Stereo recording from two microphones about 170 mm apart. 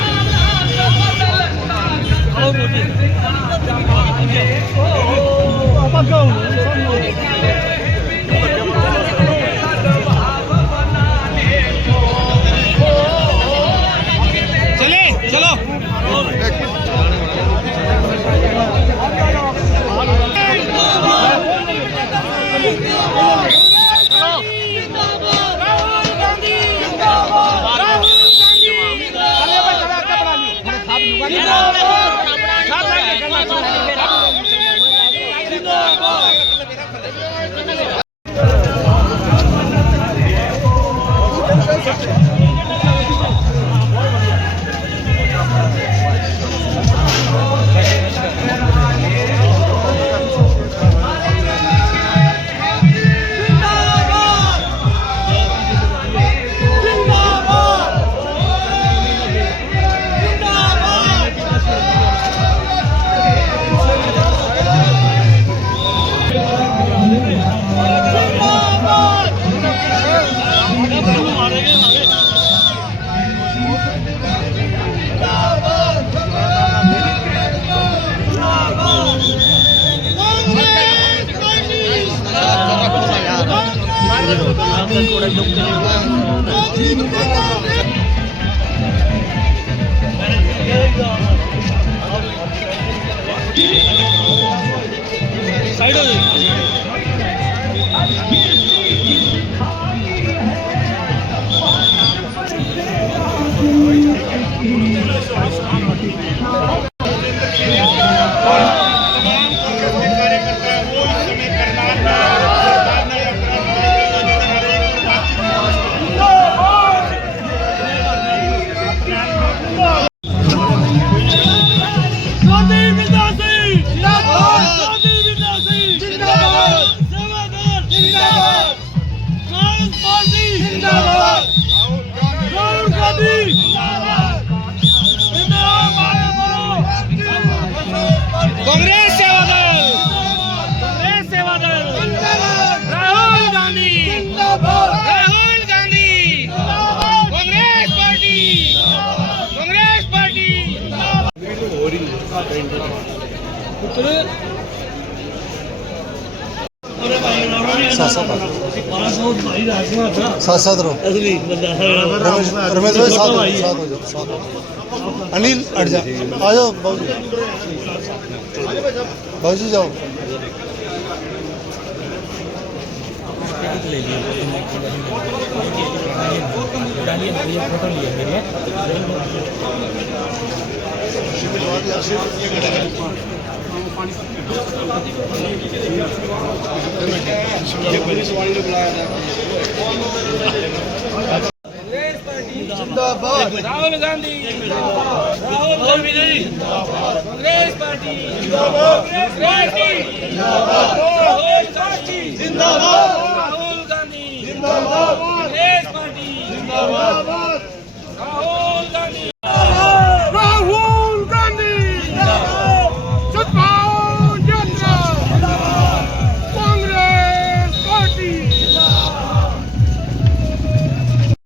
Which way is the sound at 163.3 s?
15° right (ahead or behind).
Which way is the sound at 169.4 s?
35° right (ahead or behind).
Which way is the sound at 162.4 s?
35° right (ahead or behind).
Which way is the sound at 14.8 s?
45° right (ahead or behind).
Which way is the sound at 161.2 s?
5° right (ahead or behind).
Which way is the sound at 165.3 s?
40° right (ahead or behind).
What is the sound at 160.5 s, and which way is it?
A man's voice, 30° right (ahead or behind).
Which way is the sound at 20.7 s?
35° right (ahead or behind).